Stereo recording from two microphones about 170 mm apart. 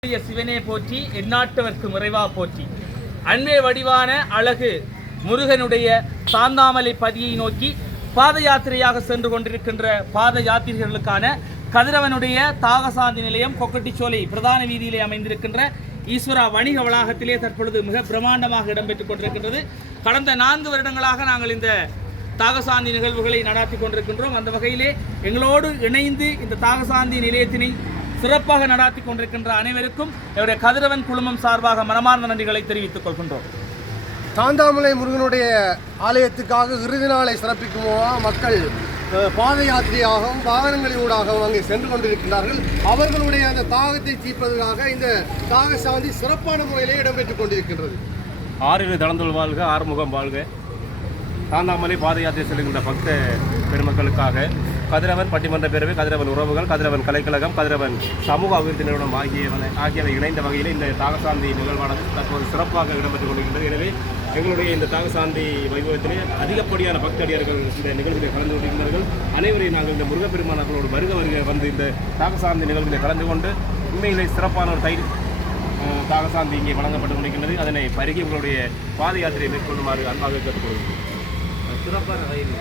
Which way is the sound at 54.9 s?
5° left (ahead or behind).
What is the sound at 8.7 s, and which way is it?
A man's voice, 20° right (ahead or behind).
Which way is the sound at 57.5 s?
5° left (ahead or behind).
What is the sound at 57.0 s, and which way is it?
Speech, 15° right (ahead or behind).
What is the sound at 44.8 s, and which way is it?
Speech, 60° left (ahead or behind).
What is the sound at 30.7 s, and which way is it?
A man's voice, centre (ahead or behind).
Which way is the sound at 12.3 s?
Centre (ahead or behind).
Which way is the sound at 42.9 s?
60° left (ahead or behind).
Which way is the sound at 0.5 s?
5° right (ahead or behind).